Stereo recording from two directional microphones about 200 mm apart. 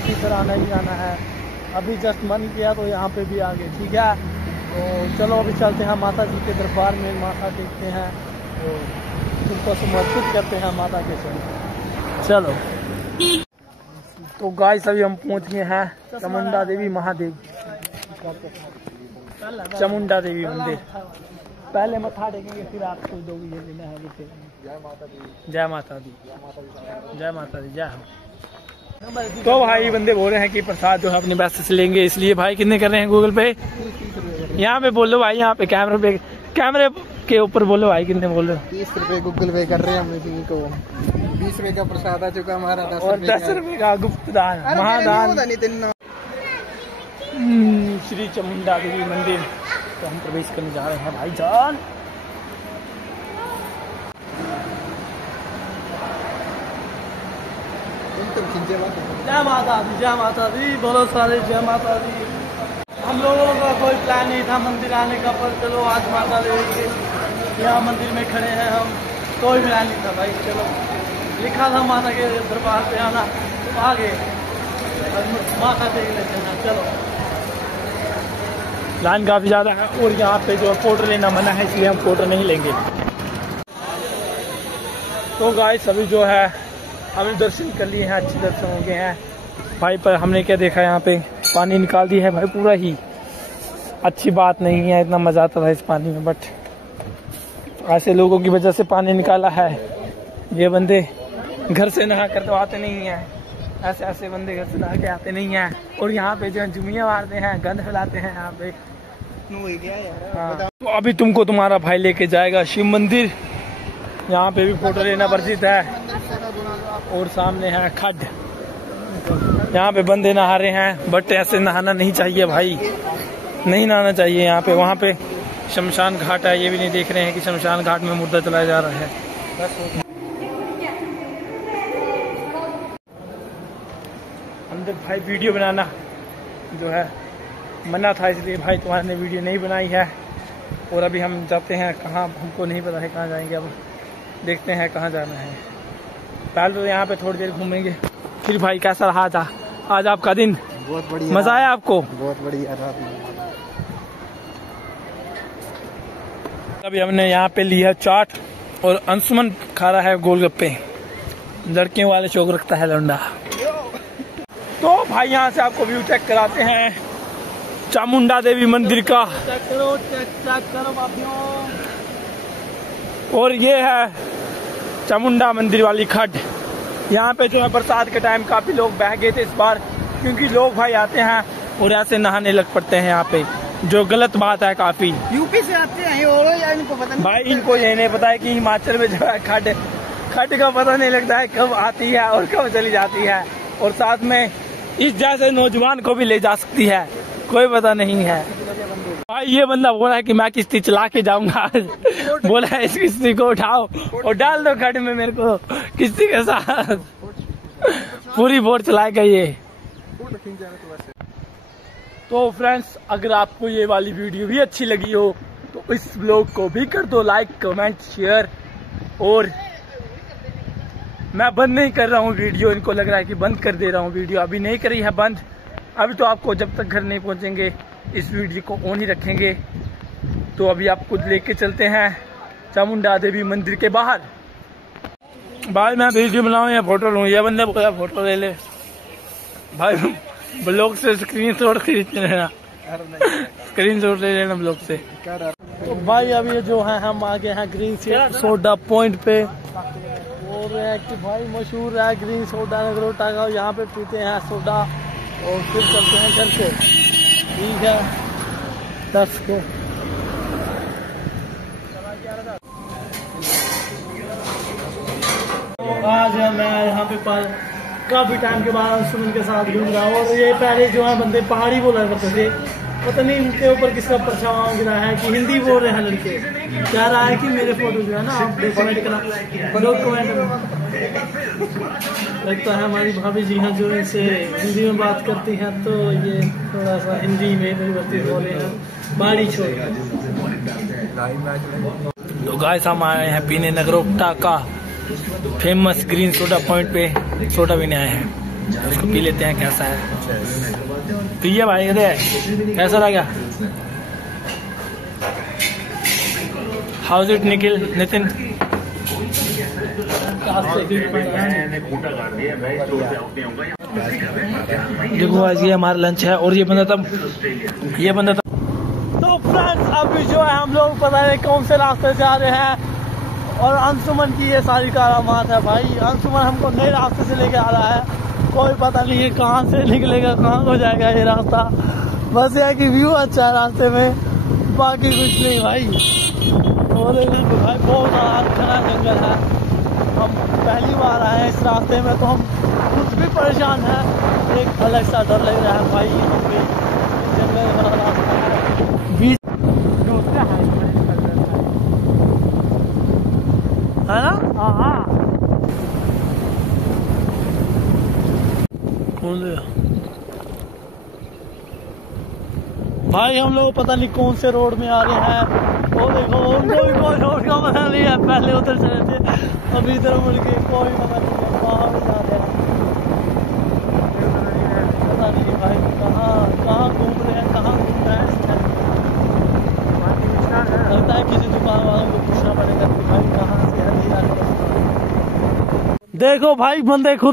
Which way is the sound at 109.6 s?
30° left (ahead or behind).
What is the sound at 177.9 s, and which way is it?
Speech, centre (ahead or behind).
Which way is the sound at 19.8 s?
15° right (ahead or behind).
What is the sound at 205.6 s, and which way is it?
A man's voice, 15° right (ahead or behind).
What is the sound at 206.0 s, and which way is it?
Speech, centre (ahead or behind).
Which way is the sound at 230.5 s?
15° right (ahead or behind).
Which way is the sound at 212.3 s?
5° right (ahead or behind).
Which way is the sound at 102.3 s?
5° left (ahead or behind).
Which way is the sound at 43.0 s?
15° left (ahead or behind).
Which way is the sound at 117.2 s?
25° left (ahead or behind).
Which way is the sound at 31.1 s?
30° left (ahead or behind).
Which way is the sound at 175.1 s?
5° right (ahead or behind).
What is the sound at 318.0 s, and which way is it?
A man's voice, 5° left (ahead or behind).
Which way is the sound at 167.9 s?
5° right (ahead or behind).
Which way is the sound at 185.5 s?
55° right (ahead or behind).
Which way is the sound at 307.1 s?
5° right (ahead or behind).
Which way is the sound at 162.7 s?
10° right (ahead or behind).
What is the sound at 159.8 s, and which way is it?
Speech, centre (ahead or behind).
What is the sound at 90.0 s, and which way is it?
Speech, centre (ahead or behind).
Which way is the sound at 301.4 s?
5° right (ahead or behind).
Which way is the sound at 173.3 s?
10° right (ahead or behind).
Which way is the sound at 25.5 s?
5° left (ahead or behind).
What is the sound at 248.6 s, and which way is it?
Speech, 5° left (ahead or behind).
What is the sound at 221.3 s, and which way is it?
A man's voice, 10° right (ahead or behind).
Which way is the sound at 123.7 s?
15° left (ahead or behind).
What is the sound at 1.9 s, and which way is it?
Speech, 15° left (ahead or behind).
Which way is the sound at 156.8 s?
Centre (ahead or behind).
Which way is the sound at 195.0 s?
30° left (ahead or behind).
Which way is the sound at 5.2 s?
15° left (ahead or behind).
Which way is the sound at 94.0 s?
10° right (ahead or behind).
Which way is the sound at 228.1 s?
15° right (ahead or behind).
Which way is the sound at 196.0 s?
Centre (ahead or behind).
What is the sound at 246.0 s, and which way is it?
Speech, 10° left (ahead or behind).